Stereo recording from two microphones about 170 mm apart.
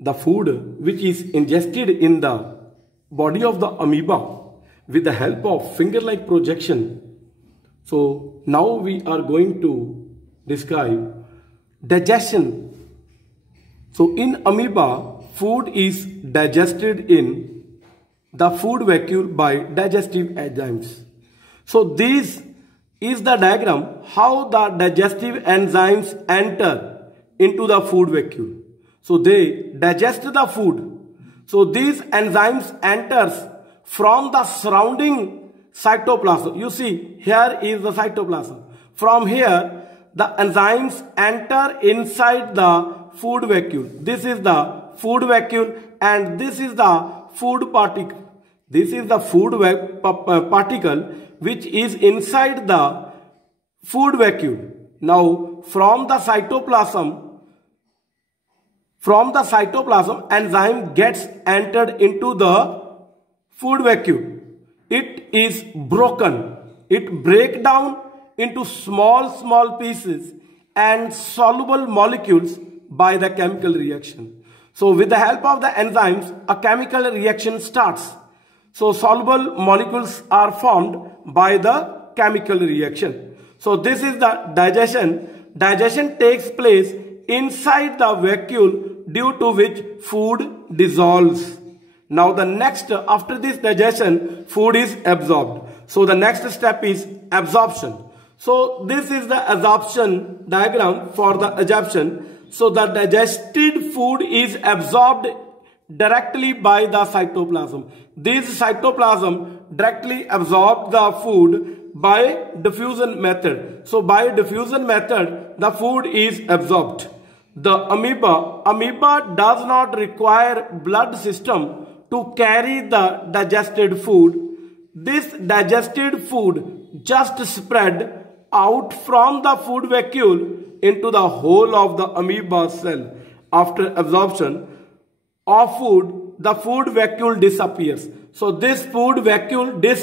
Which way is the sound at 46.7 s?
25° right (ahead or behind).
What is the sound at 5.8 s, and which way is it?
A man's voice, 30° right (ahead or behind).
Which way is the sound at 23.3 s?
20° right (ahead or behind).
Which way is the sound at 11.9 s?
20° right (ahead or behind).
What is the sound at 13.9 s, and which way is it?
A man's voice, 25° right (ahead or behind).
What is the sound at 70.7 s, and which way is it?
Speech, 25° right (ahead or behind).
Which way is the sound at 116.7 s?
25° right (ahead or behind).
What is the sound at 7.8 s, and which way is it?
A man's voice, 30° right (ahead or behind).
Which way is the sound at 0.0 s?
25° right (ahead or behind).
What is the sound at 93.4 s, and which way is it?
A man's voice, 20° right (ahead or behind).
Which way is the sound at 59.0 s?
20° right (ahead or behind).